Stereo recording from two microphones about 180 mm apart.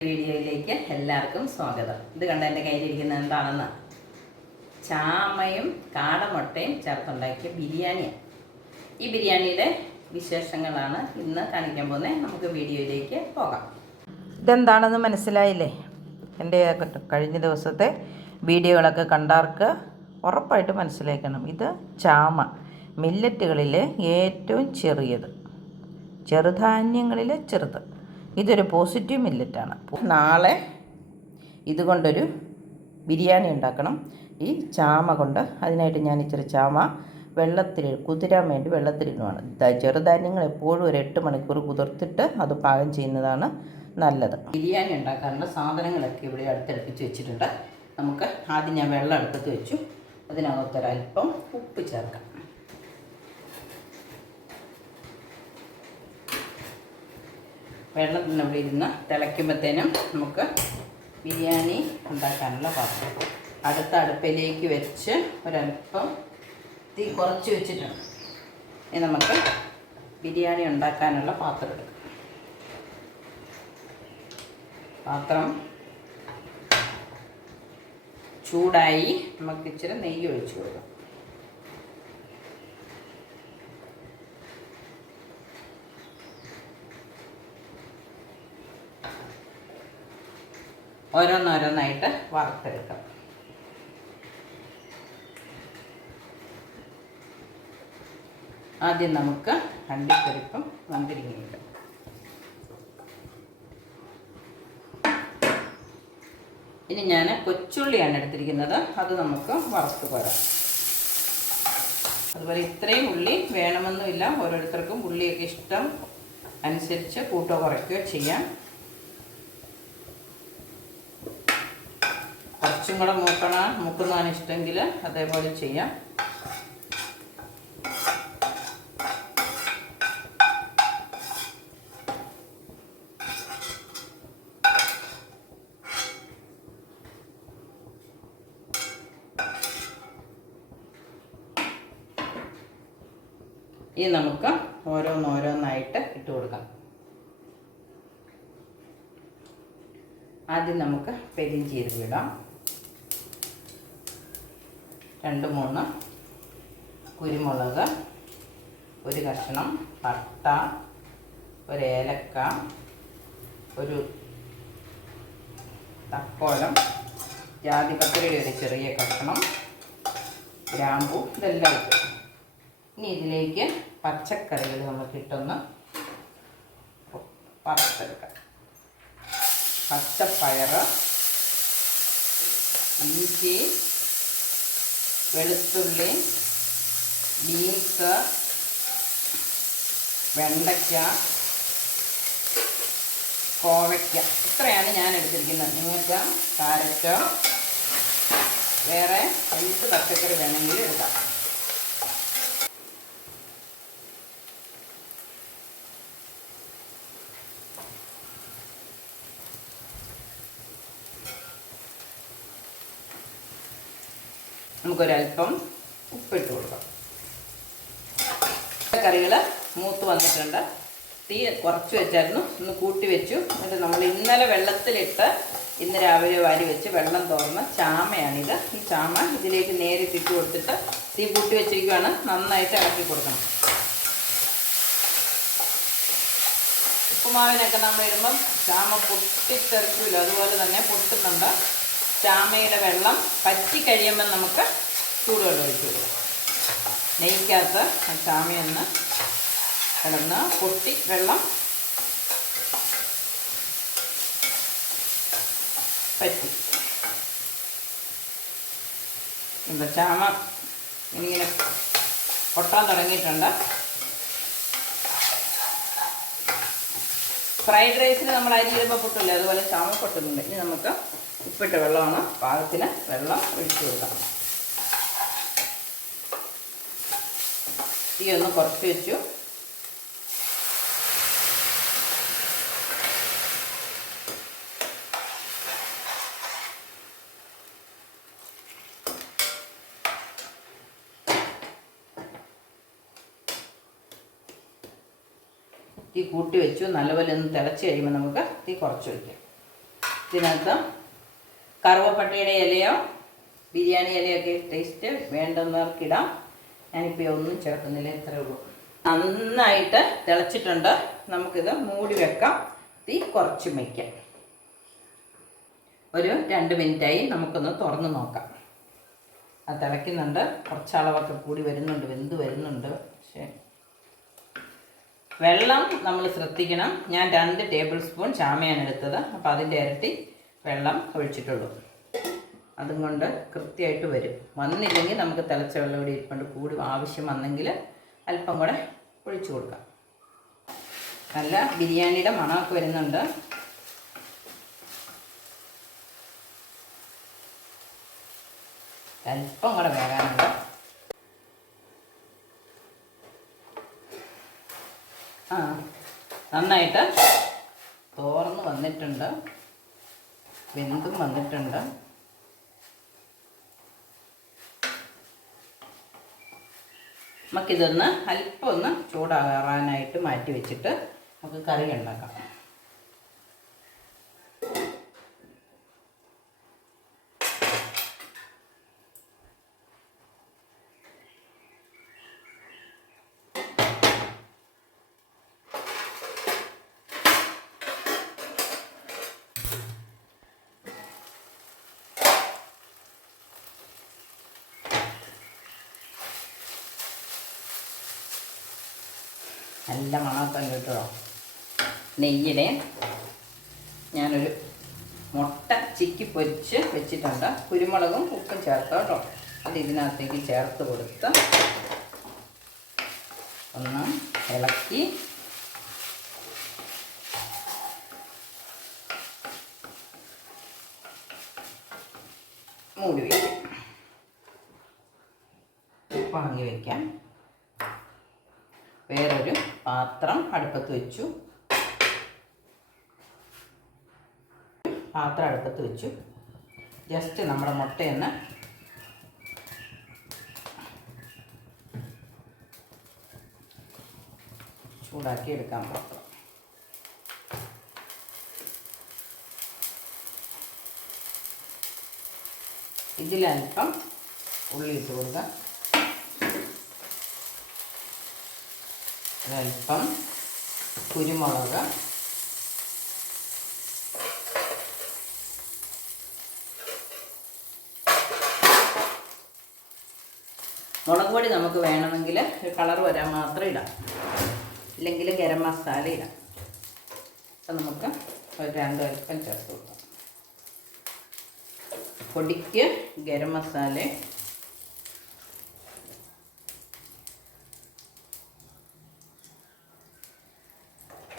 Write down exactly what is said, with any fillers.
വീഡിയോയിലേക്ക് എല്ലാവർക്കും സ്വാഗതം. ഇത് കണ്ട എൻ്റെ കയ്യിലിരിക്കുന്നത് എന്താണെന്ന് ചാമയും കാടമുട്ടയും ചേർത്തുണ്ടാക്കിയ ബിരിയാണിയാണ്. ഈ ബിരിയാണിയുടെ വിശേഷങ്ങളാണ് ഇന്ന് കാണിക്കാൻ പോകുന്നത്. നമുക്ക് വീഡിയോയിലേക്ക് പോകാം. ഇതെന്താണെന്ന് മനസ്സിലായില്ലേ? എൻ്റെ കഴിഞ്ഞ ദിവസത്തെ വീഡിയോകളൊക്കെ കണ്ടവർക്ക് ഉറപ്പായിട്ട് മനസ്സിലാക്കണം. ഇത് ചാമ, മില്ലറ്റുകളിലെ ഏറ്റവും ചെറിയത്, ചെറുധാന്യങ്ങളിലെ ചെറുത്. ഇതൊരു പോസിറ്റീവ് മില്ലറ്റാണ്. നാളെ ഇതുകൊണ്ടൊരു ബിരിയാണി ഉണ്ടാക്കണം. ഈ ചാമ കൊണ്ട് അതിനായിട്ട് ഞാൻ ഇച്ചിരി ചാമ വെള്ളത്തിൽ കുതിരാൻ വേണ്ടി വെള്ളത്തിലിടുവാണ്. ചെറുധാന്യങ്ങൾ എപ്പോഴും ഒരു എട്ട് മണിക്കൂർ കുതിർത്തിട്ട് അത് പാകം ചെയ്യുന്നതാണ് നല്ലത്. ബിരിയാണി ഉണ്ടാക്കാനുള്ള സാധനങ്ങളൊക്കെ ഇവിടെ അടുത്തെടുപ്പിച്ച് വെച്ചിട്ടുണ്ട്. നമുക്ക് ആദ്യം ഞാൻ വെള്ളം അടുപ്പത്ത് വെച്ചു. അതിനകത്തൊരൽപ്പം ഉപ്പ് ചേർക്കാം. വെള്ളം ഇവിടെ ഇരുന്ന് തിളയ്ക്കുമ്പോഴത്തേനും നമുക്ക് ബിരിയാണി ഉണ്ടാക്കാനുള്ള പാത്രം അടുത്ത അടുപ്പിലേക്ക് വെച്ച് ഒരൽപ്പം തീ കുറച്ച് വെച്ചിട്ടുണ്ട്. ഇനി നമുക്ക് ബിരിയാണി ഉണ്ടാക്കാനുള്ള പാത്രം എടുക്കാം. പാത്രം ചൂടായി നമുക്ക് ഇച്ചിരി നെയ്യ് ഒഴിച്ചു കൊടുക്കാം. ഓരോന്നോരോന്നായിട്ട് വറുത്തെടുക്കാം. ആദ്യം നമുക്ക് അണ്ടിപ്പരിപ്പും വന്നിരിക്കുന്നുണ്ട്. ഇനി ഞാൻ കൊച്ചുള്ളിയാണ് എടുത്തിരിക്കുന്നത്. അത് നമുക്ക് വറുത്ത് കോരാം. അതുപോലെ ഇത്രയും ഉള്ളി വേണമെന്നുമില്ല. ഓരോരുത്തർക്കും ഉള്ളിയൊക്കെ ഇഷ്ടം അനുസരിച്ച് കൂട്ടോ കുറയ്ക്കുകയോ ചെയ്യാം. കുറച്ചും കൂടെ മൂക്കണ മൂക്കുന്നതാണ് ഇഷ്ടമെങ്കിൽ അതേപോലെ ചെയ്യാം. ഇനി നമുക്ക് ഓരോന്നോരോന്നായിട്ട് ഇട്ട് കൊടുക്കാം. ആദ്യം നമുക്ക് പെരിഞ്ചീരകം ഇടാം. രണ്ട് മൂന്ന് കുരുമുളക്, ഒരു കഷ്ണം പട്ട, ഒരു ഏലക്ക, ഒരു തക്കോലം, ജാതിപത്രിയുടെ ഒരു ചെറിയ കഷ്ണം, ഗ്രാമ്പൂ, ഇതെല്ലാം ഇട്ടു. ഇനി ഇതിലേക്ക് പച്ചക്കറികൾ നമുക്ക് ഇട്ടൊന്ന് വറുത്തെടുക്കാം. പച്ചപ്പയർ, ഇഞ്ചി, വെളുത്തുള്ളി, ബീൻസ്, വെണ്ടയ്ക്ക, കോവയ്ക്ക, ഇത്രയാണ് ഞാൻ എടുത്തിരിക്കുന്നത്. നിങ്ങൾക്ക് കാരറ്റ്, വേറെ എന്ത് പച്ചക്കറി വേണമെങ്കിലും എടുക്കാം. നമുക്കൊരൽപ്പം ഉപ്പിട്ട് കൊടുക്കാം. കറികൾ മൂത്ത് വന്നിട്ടുണ്ട്. തീ കുറച്ച് വെച്ചായിരുന്നു, ഒന്ന് കൂട്ടി വെച്ചു. എന്നിട്ട് നമ്മൾ ഇന്നലെ വെള്ളത്തിലിട്ട് ഇന്ന് രാവിലെ വാരി വെച്ച് വെള്ളം തോർന്ന ചാമയാണിത്. ഈ ചാമ ഇതിലേക്ക് നേരിട്ട് ഇട്ട് കൊടുത്തിട്ട് തീ കൂട്ടി വെച്ചിരിക്കുകയാണ്. നന്നായിട്ട് ഇളക്കി കൊടുക്കണം. ഉപ്പുമാവിനൊക്കെ നമ്മൾ ഇടുമ്പം ചാമ പൊട്ടിത്തെറിക്കില്ല, അതുപോലെ തന്നെ പൊട്ടുന്നുണ്ട്. ചാമയുടെ വെള്ളം പറ്റി കഴിയുമ്പം നമുക്ക് ചൂടുവെള്ളം ഒഴിച്ചു കൊടുക്കും. നെയ്ക്കകത്ത് ചാമയൊന്ന് കിടന്ന് പൊട്ടി വെള്ളം പറ്റി. ഇപ്പം ചാമ ഇങ്ങനെ ഒട്ടാൻ തുടങ്ങിയിട്ടുണ്ട്. ഫ്രൈഡ് റൈസിന് നമ്മൾ അരി ഇടുമ്പോൾ പൊട്ടില്ല, അതുപോലെ ചാമ പൊട്ടുന്നുണ്ട്. ഇനി നമുക്ക് ഉപ്പിട്ട വെള്ളമാണ്, പാകത്തിന് വെള്ളം ഒഴിച്ചു കൊടുക്കാം. തീ ഒന്ന് കുറച്ച് വെച്ചു. തീ കൂട്ടി വെച്ചു. നല്ലപോലെ ഒന്ന് തിളച്ച് കഴിയുമ്പോൾ നമുക്ക് തീ കുറച്ച് വയ്ക്കാം. ഇതിനകത്ത് കറുവപ്പട്ടയുടെ ഇലയോ ബിരിയാണി ഇലയൊക്കെ ടേസ്റ്റ് വേണ്ടുന്നവർക്കിടാം. ഞാനിപ്പോൾ ഒന്നും ചേർക്കുന്നില്ല, ഇത്രയേ ഉള്ളൂ. നന്നായിട്ട് തിളച്ചിട്ടുണ്ട്. നമുക്കിത് മൂടി വെക്കാം. തീ കുറച്ച് വയ്ക്കാം. ഒരു രണ്ട് മിനിറ്റായി. നമുക്കൊന്ന് തുറന്ന് നോക്കാം. അത് തിളയ്ക്കുന്നുണ്ട്. കുറച്ച് അളവൊക്കെ കൂടി വരുന്നുണ്ട്, വെന്ത് വരുന്നുണ്ട്. പക്ഷേ വെള്ളം നമ്മൾ ശ്രദ്ധിക്കണം. ഞാൻ രണ്ട് ടേബിൾ സ്പൂൺ ചാമയാണ് എടുത്തത്, അപ്പോൾ അതിൻ്റെ ഇരട്ടി വെള്ളം ഒഴിച്ചിട്ടുള്ളൂ. അതും കൊണ്ട് കൃത്യമായിട്ട് വരും. വന്നില്ലെങ്കിൽ നമുക്ക് തിളച്ച വെള്ളം ഇവിടെ ഇരിപ്പുണ്ട്. കൂടി ആവശ്യം വന്നെങ്കിൽ അല്പം കൂടെ ഒഴിച്ചു കൊടുക്കാം. നല്ല ബിരിയാണിയുടെ മണമൊക്കെ വരുന്നുണ്ട്. അല്പം കൂടെ വേകാനുണ്ട്. ആ നന്നായിട്ട് തോർന്ന് വന്നിട്ടുണ്ട്, വെന്തും വന്നിട്ടുണ്ട്. നമുക്കിതൊന്ന് അല്പം ഒന്ന് ചൂടാറാനായിട്ട് മാറ്റി വെച്ചിട്ട് നമുക്ക് കറി ഉണ്ടാക്കാം. നല്ല മണമൊക്കെ കേട്ടോ. നെയ്യിലെ ഞാനൊരു മുട്ട ചിക്കി പൊരിച്ച് വെച്ചിട്ടുണ്ട്. കുരുമുളകും ഉപ്പും ചേർത്ത് കേട്ടോ. അത് ഇതിനകത്തേക്ക് ചേർത്ത് കൊടുത്ത് ഒന്ന് ഇളക്കി മൂടി വയ്ക്കാം. വാങ്ങി വയ്ക്കാം. വേറൊരു പാത്രം അടുപ്പത്ത് വെച്ചു. പാത്രം അടുപ്പത്ത് വെച്ചു. ജസ്റ്റ് നമ്മുടെ മുട്ടയൊന്ന് ചൂടാക്കി എടുക്കാൻ പാത്രം. ഇതിലൽപ്പം ഉള്ളി ഇട്ട് കൊടുക്കാം. ഒരൽപ്പം കുരുമുളക്, മുളക് പൊടി നമുക്ക് വേണമെങ്കിൽ കളർ വരാൻ മാത്രം ഇടാം, ഇല്ലെങ്കിൽ ഗരം മസാല ഇടാം. അപ്പം നമുക്ക് ഒരു രണ്ട് അൽപ്പം ചേർത്ത് കൊടുക്കാം. പൊടിക്ക് ഗരം മസാല,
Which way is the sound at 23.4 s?
10° right (ahead or behind).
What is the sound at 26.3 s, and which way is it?
A woman's voice, 15° right (ahead or behind).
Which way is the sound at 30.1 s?
20° right (ahead or behind).